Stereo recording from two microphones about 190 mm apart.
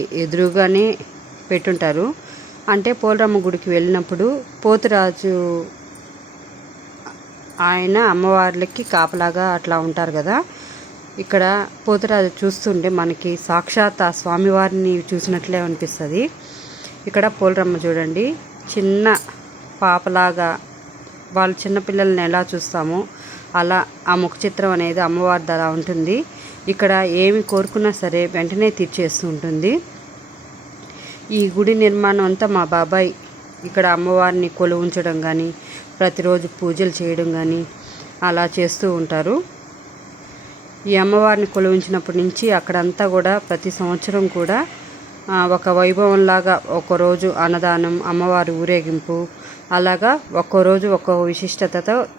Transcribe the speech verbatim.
ఎదురుగానే పెట్టుంటారు. అంటే పోలరమ్మ గుడికి వెళ్ళినప్పుడు పోతురాజు ఆయన అమ్మవార్లకి కాపలాగా అట్లా ఉంటారు కదా. ఇక్కడ పోతురాజు చూస్తుంటే మనకి సాక్షాత్ ఆ స్వామివారిని చూసినట్లే అనిపిస్తుంది. ఇక్కడ పోలరమ్మ చూడండి, చిన్న పాపలాగా వాళ్ళు చిన్నపిల్లల్ని ఎలా చూస్తామో అలా ఆ ముఖ చిత్రం అనేది అమ్మవారిది అలా ఉంటుంది. ఇక్కడ ఏమి కోరుకున్నా సరే వెంటనే తీర్చేస్తూ ఉంటుంది. ఈ గుడి నిర్మాణం అంతా మా బాబాయ్ ఇక్కడ అమ్మవారిని కొలువు ఉంచడం కానీ, ప్రతిరోజు పూజలు చేయడం కానీ అలా చేస్తూ ఉంటారు. ఈ అమ్మవారిని కొలువు ఉంచినప్పటి నుంచి అక్కడంతా కూడా ప్రతి సంవత్సరం కూడా ఒక వైభవంలాగా ఒకరోజు అన్నదానం, అమ్మవారి ఊరేగింపు, అలాగా ఒక్కో రోజు ఒక్కో విశిష్టతతో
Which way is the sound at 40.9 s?
10° right (ahead or behind).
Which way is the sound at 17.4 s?
15° right (ahead or behind).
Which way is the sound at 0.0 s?
15° right (ahead or behind).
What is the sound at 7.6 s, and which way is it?
Speech, 15° right (ahead or behind).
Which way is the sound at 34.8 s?
10° right (ahead or behind).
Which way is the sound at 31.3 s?
15° right (ahead or behind).